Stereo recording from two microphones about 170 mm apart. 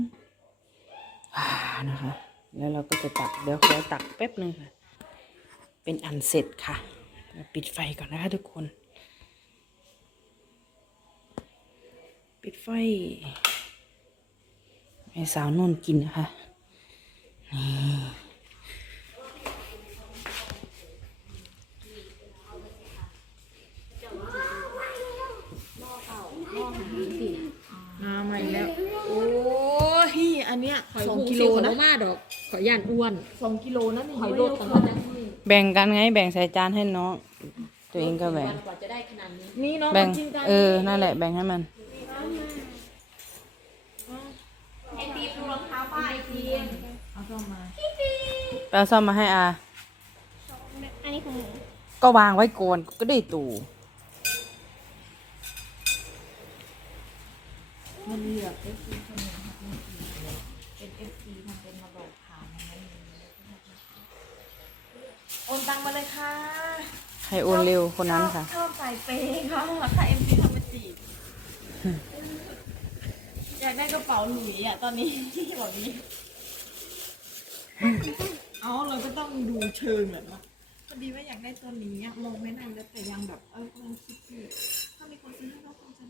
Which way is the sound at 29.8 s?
60° right (ahead or behind).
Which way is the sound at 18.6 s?
15° right (ahead or behind).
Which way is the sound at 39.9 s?
15° right (ahead or behind).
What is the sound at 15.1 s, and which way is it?
Speech, 20° right (ahead or behind).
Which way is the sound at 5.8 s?
Centre (ahead or behind).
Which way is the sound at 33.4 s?
25° right (ahead or behind).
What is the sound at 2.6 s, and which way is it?
Dishes, 30° right (ahead or behind).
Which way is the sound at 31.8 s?
65° right (ahead or behind).